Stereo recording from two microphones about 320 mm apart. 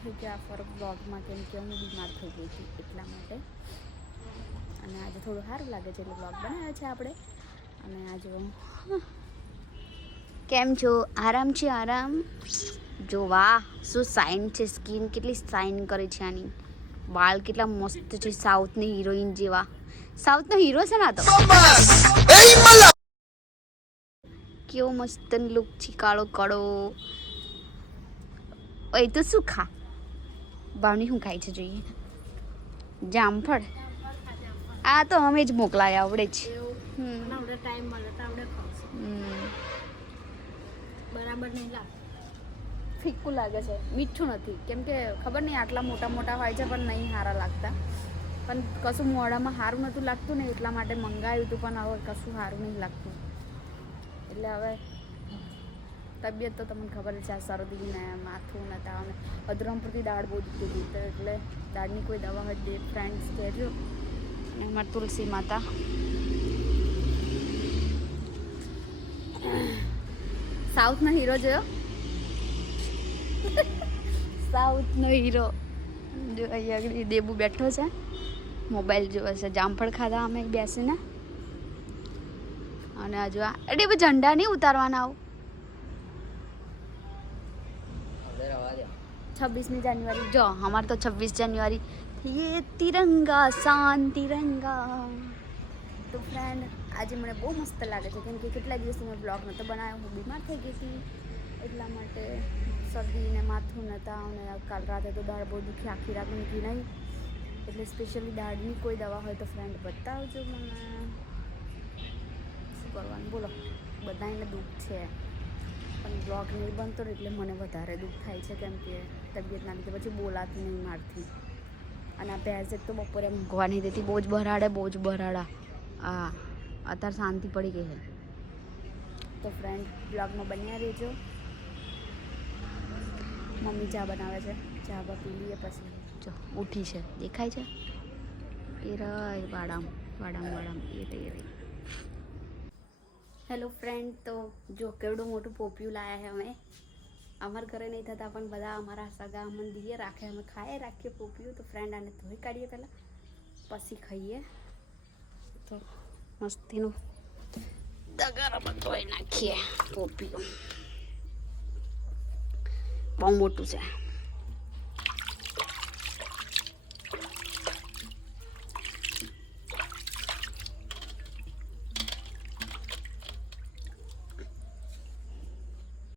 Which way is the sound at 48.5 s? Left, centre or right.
Centre.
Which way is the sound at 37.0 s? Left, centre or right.
Centre.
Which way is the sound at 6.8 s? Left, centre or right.
Centre.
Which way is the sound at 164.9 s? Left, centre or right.
Centre.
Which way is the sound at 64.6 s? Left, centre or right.
Left.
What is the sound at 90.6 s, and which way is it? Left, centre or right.
Speech, centre.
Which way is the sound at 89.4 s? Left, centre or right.
Centre.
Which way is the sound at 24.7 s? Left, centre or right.
Centre.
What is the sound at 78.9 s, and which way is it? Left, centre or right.
A woman's voice, centre.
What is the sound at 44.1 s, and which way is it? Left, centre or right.
Speech, centre.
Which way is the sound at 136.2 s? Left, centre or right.
Centre.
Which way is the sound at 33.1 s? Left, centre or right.
Centre.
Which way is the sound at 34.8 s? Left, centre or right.
Centre.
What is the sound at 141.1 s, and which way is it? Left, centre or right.
Speech, centre.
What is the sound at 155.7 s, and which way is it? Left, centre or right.
Speech, left.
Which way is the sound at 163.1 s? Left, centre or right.
Centre.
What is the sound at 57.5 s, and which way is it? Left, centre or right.
Speech, centre.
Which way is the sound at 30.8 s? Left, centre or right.
Centre.